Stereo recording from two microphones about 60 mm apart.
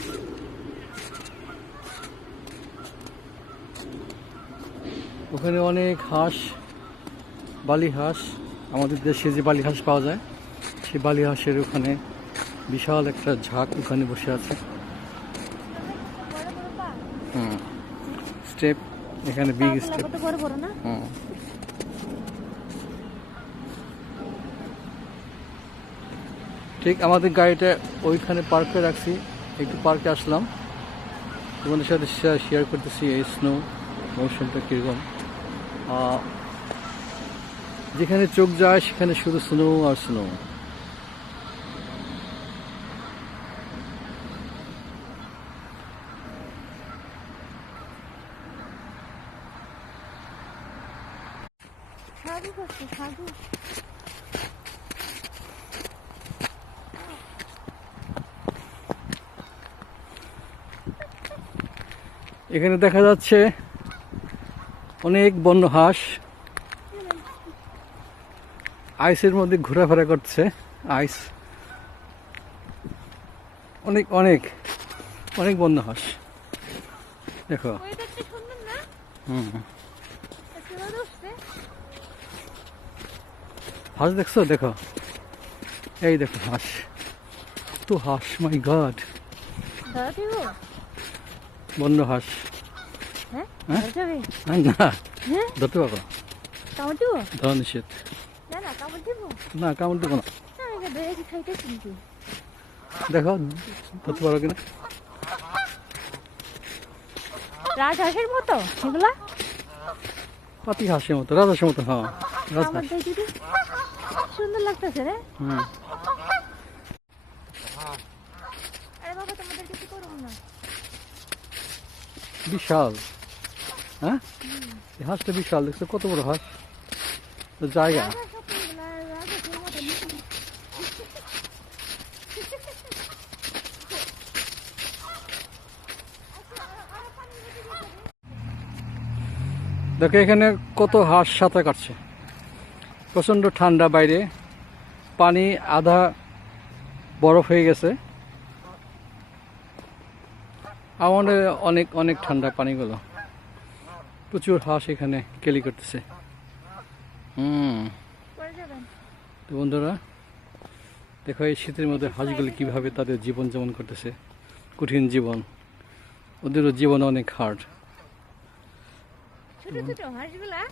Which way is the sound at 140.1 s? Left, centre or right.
Left.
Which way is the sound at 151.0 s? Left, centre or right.
Left.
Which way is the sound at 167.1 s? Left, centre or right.
Left.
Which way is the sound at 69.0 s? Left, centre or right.
Left.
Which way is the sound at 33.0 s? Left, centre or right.
Left.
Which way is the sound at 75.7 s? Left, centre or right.
Left.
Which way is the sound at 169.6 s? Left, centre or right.
Left.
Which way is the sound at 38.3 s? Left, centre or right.
Left.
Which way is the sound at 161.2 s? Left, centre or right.
Left.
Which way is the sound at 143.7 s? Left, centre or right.
Left.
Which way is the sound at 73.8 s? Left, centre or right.
Left.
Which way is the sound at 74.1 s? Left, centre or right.
Left.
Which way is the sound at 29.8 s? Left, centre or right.
Left.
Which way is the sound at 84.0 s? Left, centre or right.
Left.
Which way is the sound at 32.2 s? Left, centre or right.
Left.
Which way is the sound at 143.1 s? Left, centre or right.
Left.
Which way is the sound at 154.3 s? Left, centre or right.
Left.